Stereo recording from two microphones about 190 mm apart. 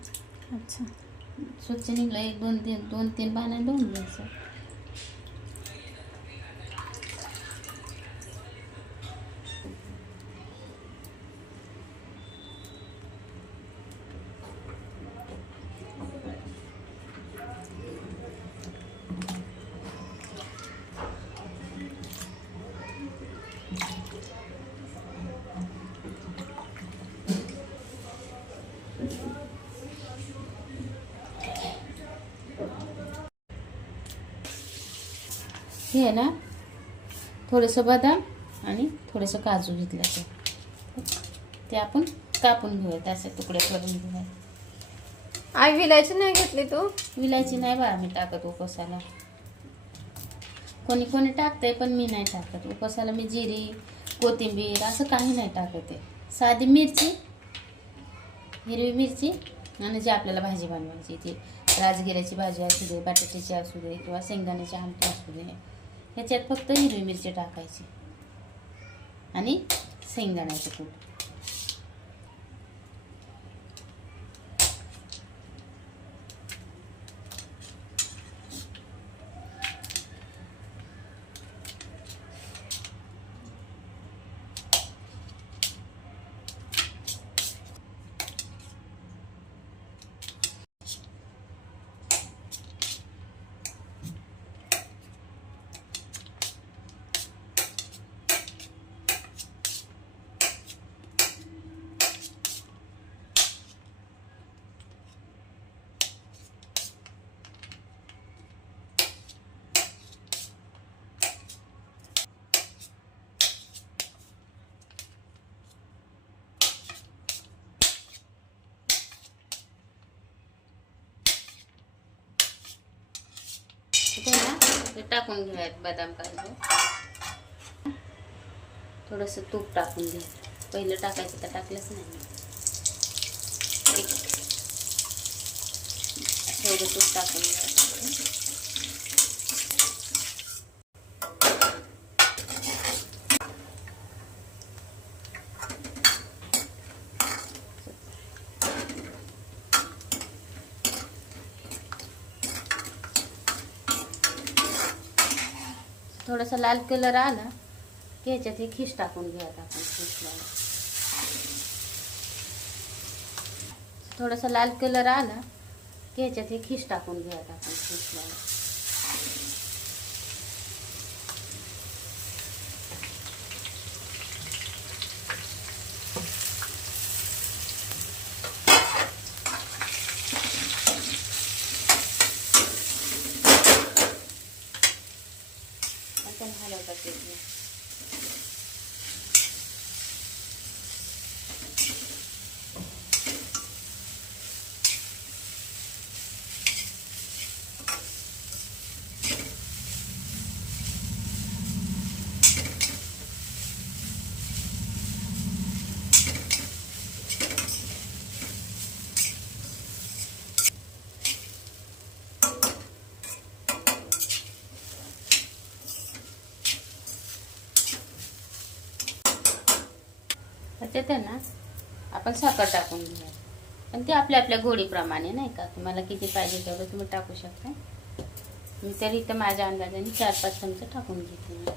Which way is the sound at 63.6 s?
25° right (ahead or behind).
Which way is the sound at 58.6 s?
25° right (ahead or behind).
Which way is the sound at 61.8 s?
25° right (ahead or behind).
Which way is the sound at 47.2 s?
30° right (ahead or behind).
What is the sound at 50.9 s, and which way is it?
A woman's voice, 30° right (ahead or behind).